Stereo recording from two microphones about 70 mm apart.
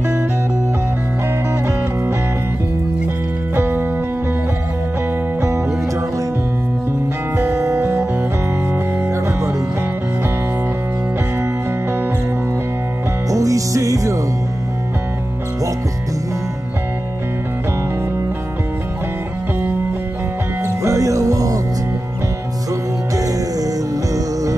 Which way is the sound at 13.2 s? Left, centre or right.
Right.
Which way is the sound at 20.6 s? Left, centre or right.
Right.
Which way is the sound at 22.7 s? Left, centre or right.
Right.